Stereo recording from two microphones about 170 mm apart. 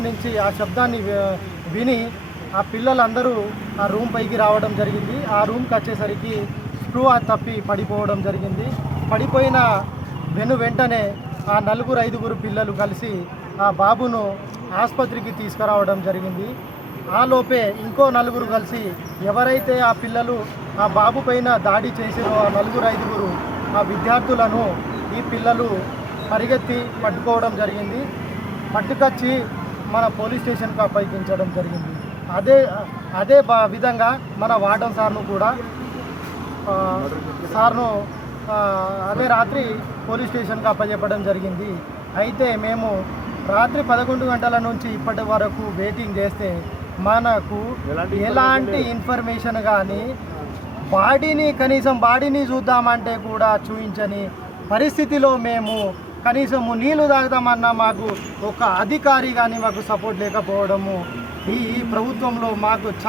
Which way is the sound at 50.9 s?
30° left (ahead or behind).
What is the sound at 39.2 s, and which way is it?
Speech, 25° left (ahead or behind).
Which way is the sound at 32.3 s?
25° left (ahead or behind).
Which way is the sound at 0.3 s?
25° left (ahead or behind).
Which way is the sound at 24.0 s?
25° left (ahead or behind).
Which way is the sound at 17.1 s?
30° left (ahead or behind).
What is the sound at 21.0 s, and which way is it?
Speech, 25° left (ahead or behind).